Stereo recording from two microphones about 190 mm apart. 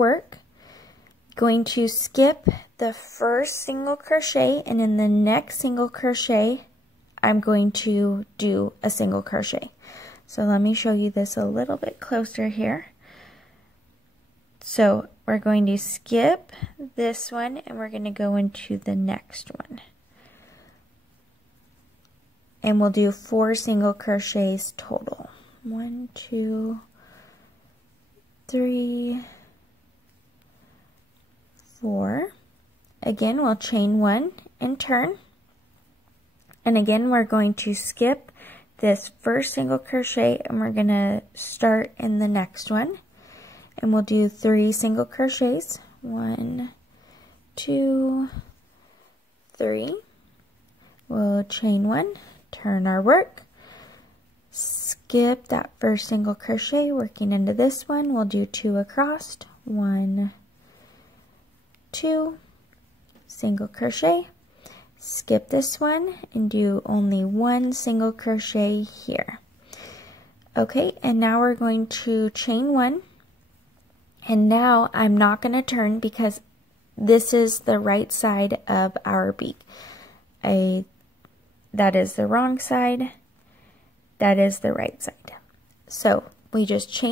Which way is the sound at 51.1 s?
20° left (ahead or behind).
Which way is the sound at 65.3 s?
20° left (ahead or behind).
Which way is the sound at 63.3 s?
20° left (ahead or behind).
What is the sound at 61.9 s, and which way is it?
Speech, 20° left (ahead or behind).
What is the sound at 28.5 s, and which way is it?
Speech, 15° left (ahead or behind).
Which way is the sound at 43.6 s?
15° left (ahead or behind).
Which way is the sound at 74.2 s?
20° left (ahead or behind).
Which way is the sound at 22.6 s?
15° left (ahead or behind).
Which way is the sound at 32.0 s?
15° left (ahead or behind).